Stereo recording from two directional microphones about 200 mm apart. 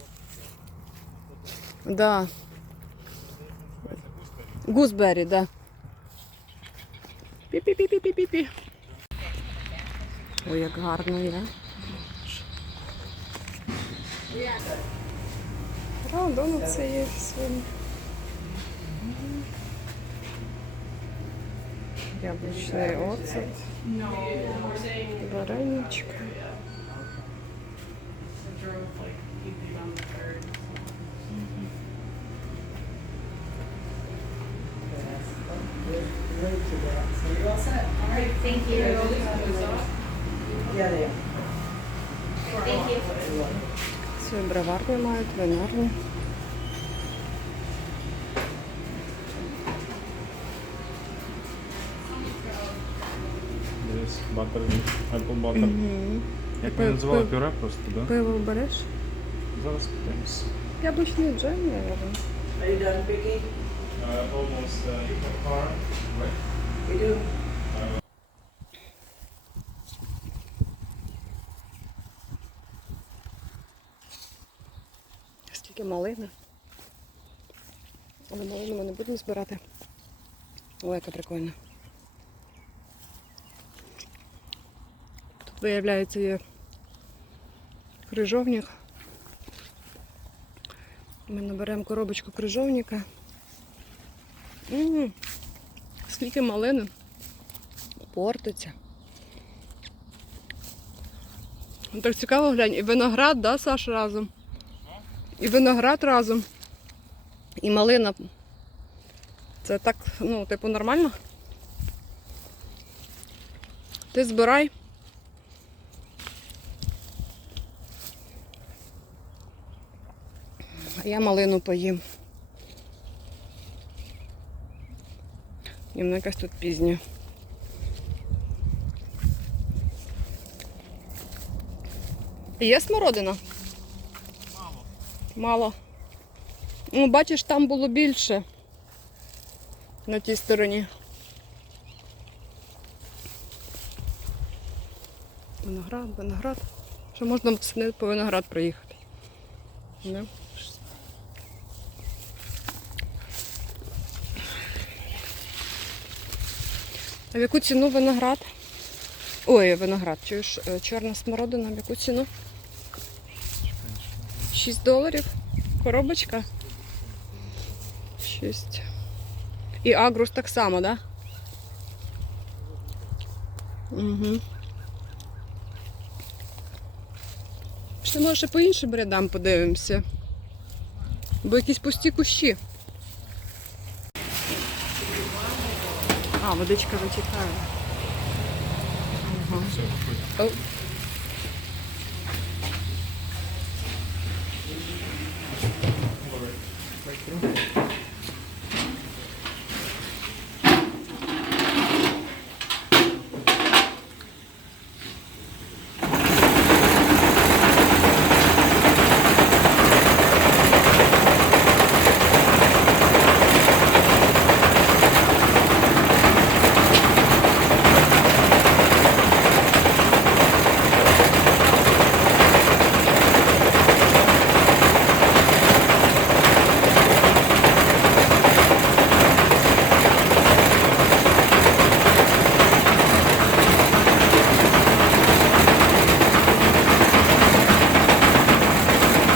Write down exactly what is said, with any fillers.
Да. Гузбері, да. Пі-пі-пі-пі-пі-пі. Ой, як гарно є. Правда, ну це є свин. Яблучний оцет. Вареничка. Thank you. Свою броварню мають, винарню. Здесь баттер, apple butter. Угу. Як ви називали пюре просто, да? Пиво береш? Зараз питаємося. Яблучний джем, наверное. Are you done picking? Uh, almost. Uh, you have car? Right. We do. Uh, Стільки малини. Але малину ми не будемо збирати. Ой, яка прикольна. Тут, виявляється, є крижовник. Ми наберемо коробочку крижовника. М-м-м. Скільки малини портиться. Так цікаво, глянь, і виноград, да, Саш, разом? І виноград разом, і малина. Це так, ну, типу, нормально? Ти збирай. А я малину поїм. І вона якась тут пізня. Є смородина? Мало. Ну, бачиш, там було більше на тій стороні. Виноград, виноград. Що можна по виноград приїхати? Не? А в яку ціну виноград? Ой, виноград, чуєш, чорна смородина, в яку ціну? шість доларів. Коробочка. шість. І агрус так само, да? Угу. Ще, може, ще по іншим рядам подивимося. Бо якісь пусті кущі. А, водичка витікає. Ага. О.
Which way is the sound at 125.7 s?
5° left (ahead or behind).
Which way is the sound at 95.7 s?
15° left (ahead or behind).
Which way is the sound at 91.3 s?
Centre (ahead or behind).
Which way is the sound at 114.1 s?
Centre (ahead or behind).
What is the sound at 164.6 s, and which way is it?
Speech, 20° left (ahead or behind).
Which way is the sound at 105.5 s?
15° left (ahead or behind).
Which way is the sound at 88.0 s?
5° left (ahead or behind).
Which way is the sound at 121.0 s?
20° left (ahead or behind).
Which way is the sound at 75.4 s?
Centre (ahead or behind).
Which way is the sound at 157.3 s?
15° left (ahead or behind).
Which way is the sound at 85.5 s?
5° left (ahead or behind).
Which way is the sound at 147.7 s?
5° left (ahead or behind).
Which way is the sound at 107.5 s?
10° left (ahead or behind).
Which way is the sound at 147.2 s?
15° left (ahead or behind).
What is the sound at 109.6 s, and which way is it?
Speech, 15° left (ahead or behind).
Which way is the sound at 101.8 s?
5° left (ahead or behind).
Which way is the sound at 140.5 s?
60° left (ahead or behind).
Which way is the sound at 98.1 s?
5° left (ahead or behind).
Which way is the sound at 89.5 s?
Centre (ahead or behind).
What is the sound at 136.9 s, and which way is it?
Speech, 25° left (ahead or behind).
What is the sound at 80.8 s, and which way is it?
Speech, centre (ahead or behind).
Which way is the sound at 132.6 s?
10° left (ahead or behind).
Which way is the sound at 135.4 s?
15° left (ahead or behind).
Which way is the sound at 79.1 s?
15° left (ahead or behind).